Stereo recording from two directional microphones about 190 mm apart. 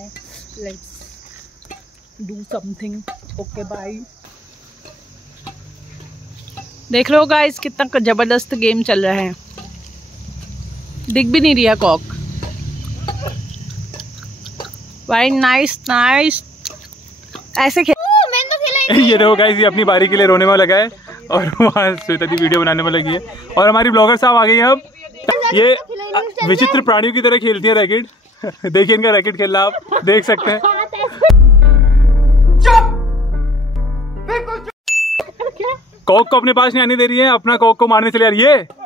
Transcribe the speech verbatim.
Let's do something. Okay, bye. देख लो guys कितना जबरदस्त गेम चल रहा है. दिख भी नहीं रहा कॉक. Very nice, nice. ऐसे खेल. मैंने तो खेला ही. ये देखो गाइस ये अपनी बारी के लिए रोने में लगा है और वहाँ श्वेता दी वीडियो बनाने में लगी है और हमारी ब्लॉगर साहब आ गई हैं अब. ये विचित्र प्राणियों की तरह खेलती है रैकेट. देखिए इनका रैकेट खेलना आप देख सकते हैं. कॉक को अपने पास नहीं आने दे रही है, अपना कॉक को मारने चले आ रही है.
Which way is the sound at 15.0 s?
5° left (ahead or behind).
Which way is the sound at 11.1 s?
5° left (ahead or behind).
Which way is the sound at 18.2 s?
30° left (ahead or behind).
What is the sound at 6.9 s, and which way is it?
Speech, centre (ahead or behind).